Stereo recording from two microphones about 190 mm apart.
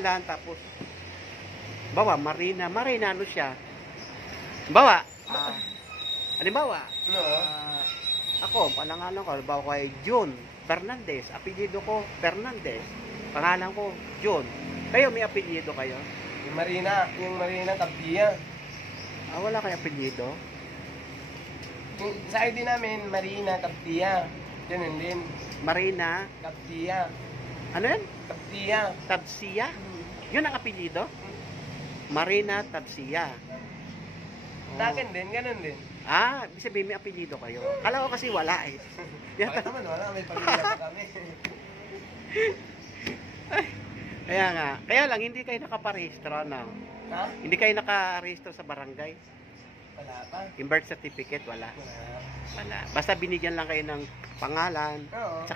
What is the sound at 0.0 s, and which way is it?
Speech, 10° left (ahead or behind).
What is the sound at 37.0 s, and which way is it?
A woman's voice, 10° left (ahead or behind).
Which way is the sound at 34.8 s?
5° right (ahead or behind).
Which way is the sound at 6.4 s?
15° left (ahead or behind).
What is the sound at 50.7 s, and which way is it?
A woman's voice, 10° left (ahead or behind).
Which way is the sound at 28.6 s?
5° right (ahead or behind).